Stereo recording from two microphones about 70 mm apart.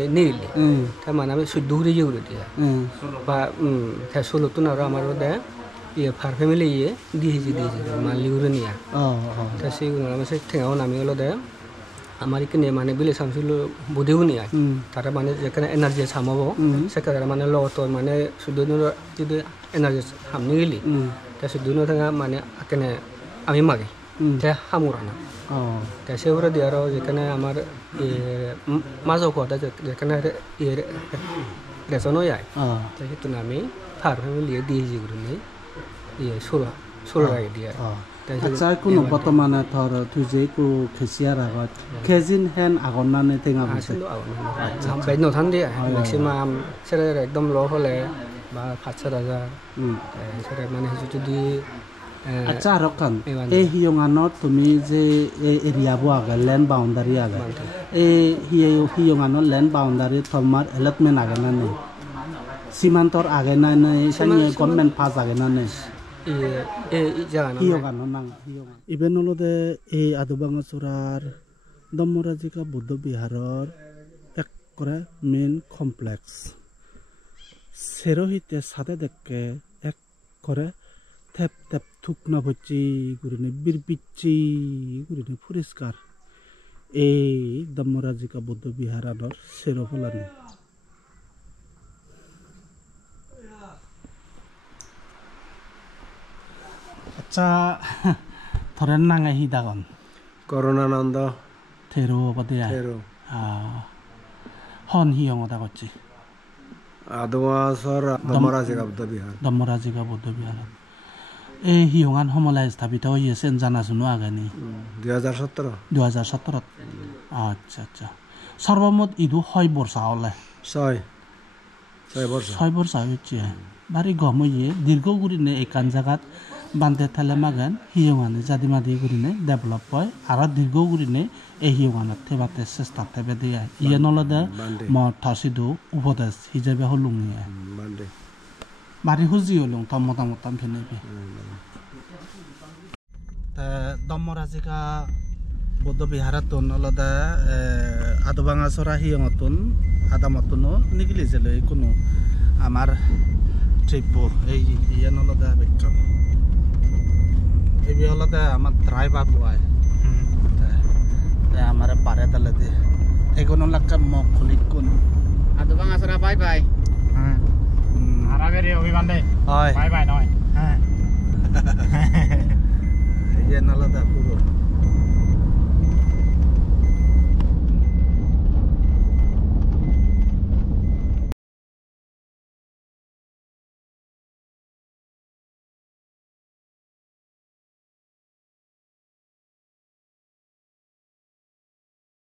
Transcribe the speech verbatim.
নিলে তার মানে আমি চৈধ্য ঘুরে ইয়ে করে দিয়া বা ষোলো তো আর আমার দেয় ইয়ে ফার ফ্যামিলি ইয়ে দিয়েছি দিয়েছি মানলি ঘুরে নিয়া তা সেইগুলো আমি সে ঠেঙাও নামি হলো দেয় আমার এখানে মানে বিলে সামছিল বুঝেও নিয়ে তারা মানে যেখানে এনার্জি সামাবো সেখানে মানে লগত মানে শুধু যদি এনার্জি সামনে গেলি তা শুধু থাকা মানে এখানে আমি মাগে হামুরা না তা সেগুলো দিয়ে আরও যেখানে আমার মাঝও কথা যেখানে রেশনও যায় তাই সেতু আমি ফার ফ্যামিলি দিয়েছি ঘুরে নিয়ে ইয়ে ষোলো ষোলো আগে দিয়ে আচ্ছা কোনো বর্তমানে ধর তুই যে কো খেসিয়ার আগত খেজিন হেন আগন নানে টেঙা আছে বাইন নথান দিয়ে ম্যাক্সিমাম সেটা একদম ল হলে বা পাঁচ সাত হাজার সেটা মানে যদি আচ্ছা রকান এই হিয়ঙানত তুমি যে এই এরিয়াবো আগে ল্যান্ড বাউন্ডারি আগে এই হিয়ঙানত ল্যান্ড বাউন্ডারি তোমার এলটমেন্ট আগে না নেই সীমান্তর আগে না নেই গভর্নমেন্ট পাস আগে না নেই ইভেন হলদে এই আদুবাঙাচুরার দম্মরাজিকা বৌদ্ধ বিহারর এক করে মেইন কমপ্লেক্স সেরহিতে সাথে দেখে এক করে থেপ থেপ থুকনা ভচি গুরিনে বিরপিচি গুরিনে পরিষ্কার এই দম্মরাজিকা বৌদ্ধ বিহারর সেরফলানি আচ্ছা ধরেন নাঙে হিদাগন করোনানন্দ থেরো পাতে থেরো হন হিয়ঙতা করছি আদমাসর দমরাজিকা বৌদ্ধ বিহার দমরাজিকা বৌদ্ধ বিহার এই হিয়ঙান সমলাই স্থাপিত হয়েছে জানা শুনো আগানি দুই হাজার সতেরো দুই হাজার সতেরো আচ্ছা আচ্ছা সর্বমোট ইদু হয় বর্ষা হলে ছয় ছয় বর্ষা ছয় বর্ষা হচ্ছে বাড়ি গমইয়ে দীর্ঘগুড়িনে একান জায়গাত বান্ধে থালে মাগান হিয়ঙানে জাদি মাদি গুরিনে ডেভেলপ হয় আর দীর্ঘ গুরিনে এই হিয়ঙানত থেবাতে চেষ্টা থেবে দিয়ে ইয়ে নলদে মঠ ঠাসিদু উপদেশ হিজাবে হলুঙিয়ে বাড়ি হুজি হলুং তো মোটামুটি ফেনেবি দম্মরাজিকা বৌদ্ধ বিহারাতুন নলদে আদুবাঙাচরা হিয়ঙতুন আদামতুনো নিগিলি জেলে কোনো আমার ট্রিপ এই ইয়ে নলদে বিক্রম এই হলতে আমার ড্রাইভার বয় আমার পারে তালে দিয়ে এগুলো লাগছে মগ খুলি কোন আদুবাঙাচরা বাই বাই হ্যাঁ আর আগে রে অভিমান দে হয় বাই বাই নয় হ্যাঁ এই যে নলদা পুরো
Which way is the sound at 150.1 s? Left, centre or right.
Centre.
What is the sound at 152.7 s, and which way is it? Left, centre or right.
Speech, centre.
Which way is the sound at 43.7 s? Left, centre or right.
Centre.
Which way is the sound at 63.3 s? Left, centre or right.
Left.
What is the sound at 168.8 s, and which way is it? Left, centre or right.
Speech, centre.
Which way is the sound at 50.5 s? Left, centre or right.
Centre.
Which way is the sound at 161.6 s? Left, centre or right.
Centre.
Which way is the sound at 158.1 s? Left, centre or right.
Centre.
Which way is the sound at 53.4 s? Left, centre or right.
Left.